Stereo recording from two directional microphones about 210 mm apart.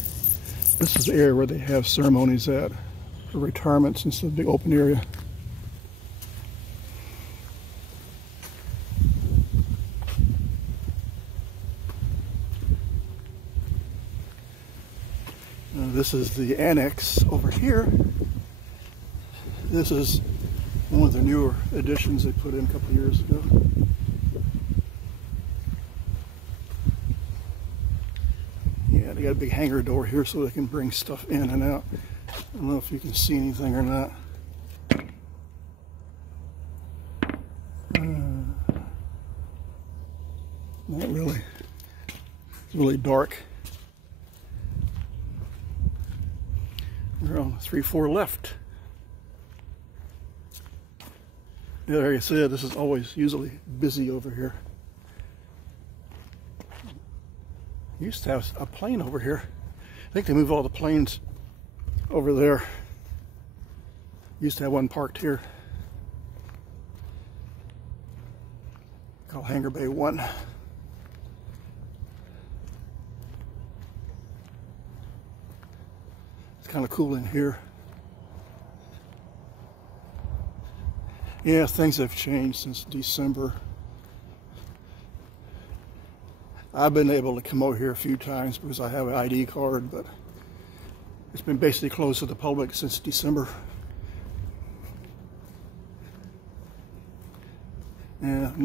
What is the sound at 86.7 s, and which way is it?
Speech, 20° left (ahead or behind).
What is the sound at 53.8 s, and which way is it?
Speech, 15° left (ahead or behind).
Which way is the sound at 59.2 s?
5° left (ahead or behind).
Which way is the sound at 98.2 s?
15° left (ahead or behind).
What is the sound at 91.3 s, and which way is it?
Speech, 5° left (ahead or behind).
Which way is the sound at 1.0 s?
40° left (ahead or behind).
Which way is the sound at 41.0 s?
15° left (ahead or behind).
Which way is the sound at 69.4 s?
15° left (ahead or behind).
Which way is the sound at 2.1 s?
5° left (ahead or behind).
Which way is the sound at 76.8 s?
20° left (ahead or behind).